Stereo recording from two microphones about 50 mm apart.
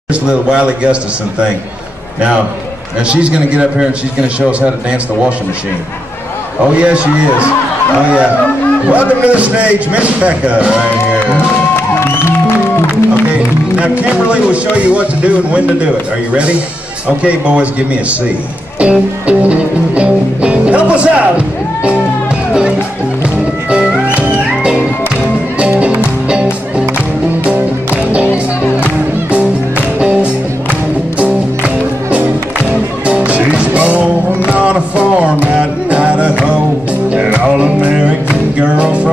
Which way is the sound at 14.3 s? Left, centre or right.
Right.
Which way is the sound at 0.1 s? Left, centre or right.
Right.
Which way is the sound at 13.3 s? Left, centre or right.
Right.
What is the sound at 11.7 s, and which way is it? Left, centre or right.
Music, left.